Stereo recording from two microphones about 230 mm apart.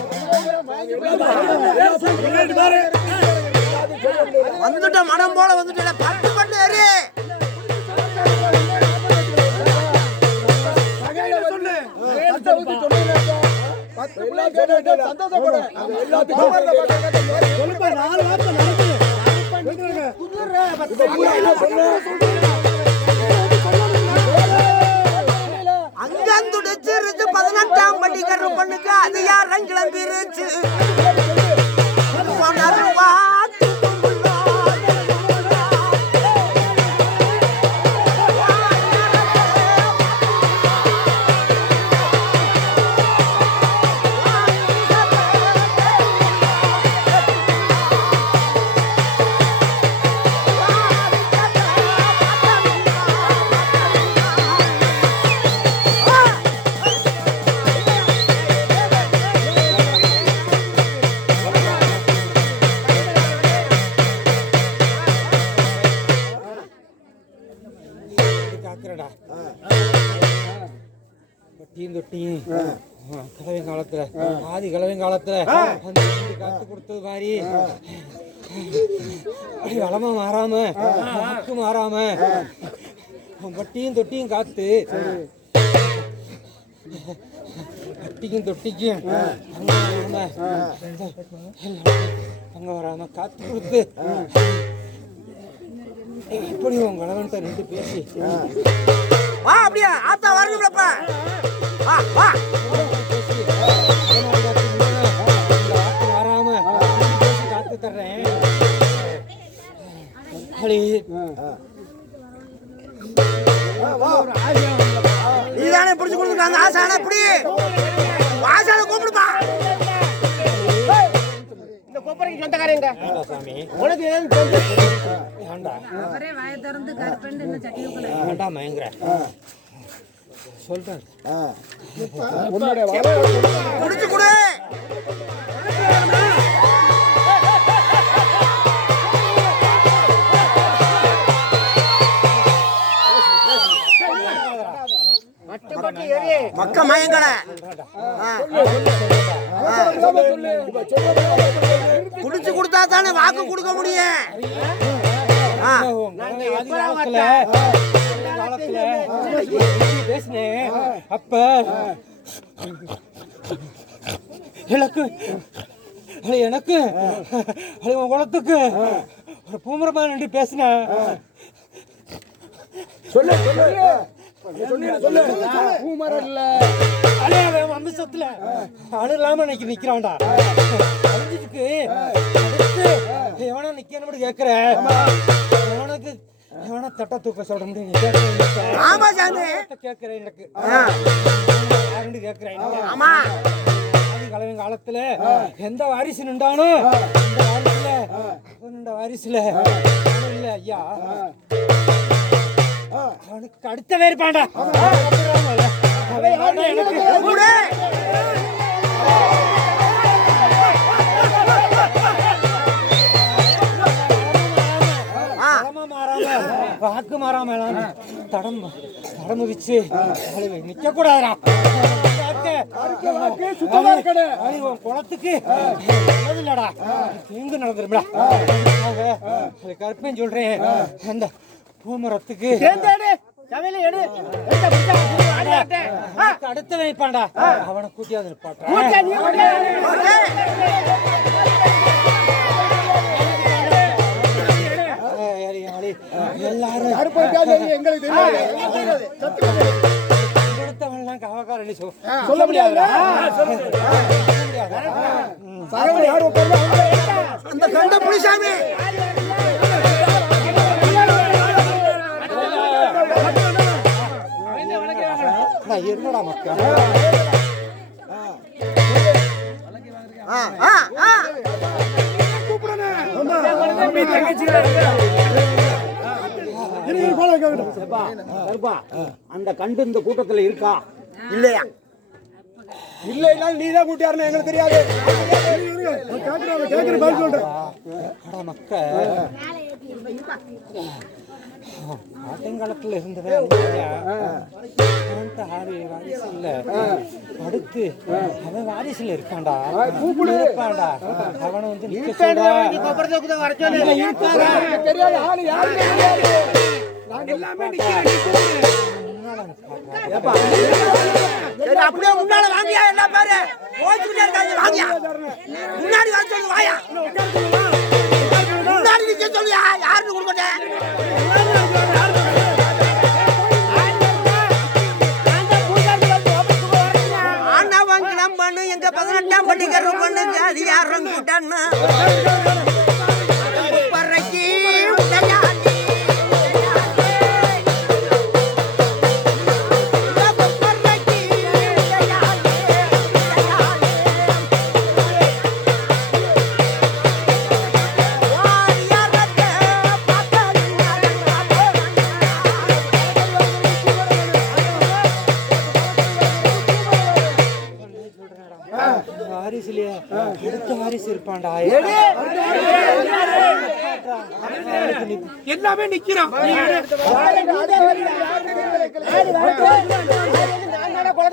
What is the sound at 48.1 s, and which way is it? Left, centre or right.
Music, right.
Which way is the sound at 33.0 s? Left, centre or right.
Right.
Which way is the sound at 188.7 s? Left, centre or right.
Right.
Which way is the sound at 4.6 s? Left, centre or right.
Right.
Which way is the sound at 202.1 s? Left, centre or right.
Right.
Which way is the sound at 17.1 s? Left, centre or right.
Right.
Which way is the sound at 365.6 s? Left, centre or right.
Centre.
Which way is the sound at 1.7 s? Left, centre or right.
Right.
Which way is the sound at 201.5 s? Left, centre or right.
Right.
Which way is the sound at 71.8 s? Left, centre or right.
Centre.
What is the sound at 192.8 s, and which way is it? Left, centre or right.
Speech, right.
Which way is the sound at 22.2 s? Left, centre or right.
Right.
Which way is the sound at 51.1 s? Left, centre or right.
Right.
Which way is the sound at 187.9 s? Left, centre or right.
Right.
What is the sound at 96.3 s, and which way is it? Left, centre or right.
Speech, centre.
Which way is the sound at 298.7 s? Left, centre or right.
Centre.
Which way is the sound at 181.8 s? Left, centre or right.
Right.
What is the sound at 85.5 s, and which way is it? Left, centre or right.
Music, right.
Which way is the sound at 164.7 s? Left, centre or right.
Centre.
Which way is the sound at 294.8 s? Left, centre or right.
Right.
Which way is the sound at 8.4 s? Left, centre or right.
Right.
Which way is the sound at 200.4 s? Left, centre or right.
Centre.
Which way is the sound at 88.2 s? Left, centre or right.
Centre.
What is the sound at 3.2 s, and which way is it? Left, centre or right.
Music, right.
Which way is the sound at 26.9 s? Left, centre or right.
Right.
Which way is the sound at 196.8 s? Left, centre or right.
Right.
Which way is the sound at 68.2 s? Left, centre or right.
Right.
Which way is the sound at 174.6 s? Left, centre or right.
Right.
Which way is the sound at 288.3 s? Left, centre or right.
Centre.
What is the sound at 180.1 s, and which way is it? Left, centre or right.
Speech, right.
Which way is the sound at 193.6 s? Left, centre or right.
Right.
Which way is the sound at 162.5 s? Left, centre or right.
Centre.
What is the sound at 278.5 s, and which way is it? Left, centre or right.
Speech, right.